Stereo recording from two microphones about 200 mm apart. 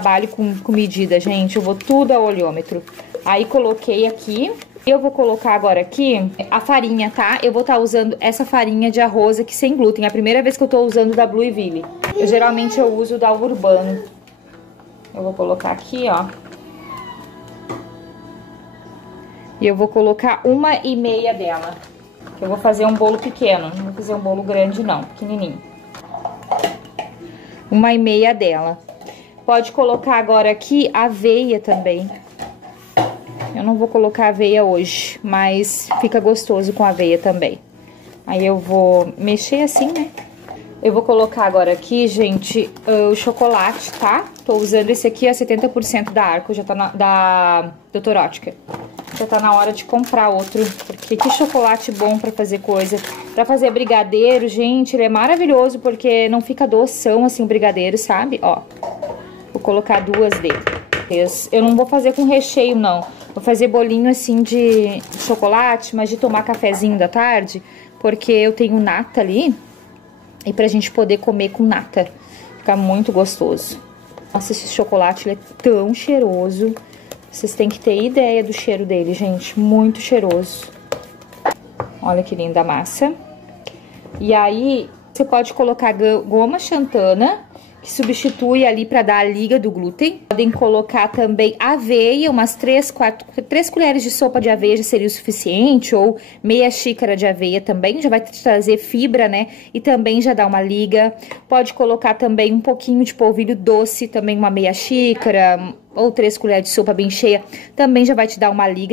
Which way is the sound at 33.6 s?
40° left (ahead or behind).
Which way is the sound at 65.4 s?
40° left (ahead or behind).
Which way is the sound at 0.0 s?
45° left (ahead or behind).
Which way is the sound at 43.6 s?
40° left (ahead or behind).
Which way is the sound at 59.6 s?
45° left (ahead or behind).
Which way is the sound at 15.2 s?
25° left (ahead or behind).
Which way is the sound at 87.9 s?
35° left (ahead or behind).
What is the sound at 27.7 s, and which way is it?
A woman's voice, 50° left (ahead or behind).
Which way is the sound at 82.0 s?
35° left (ahead or behind).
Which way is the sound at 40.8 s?
30° left (ahead or behind).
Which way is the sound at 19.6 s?
45° left (ahead or behind).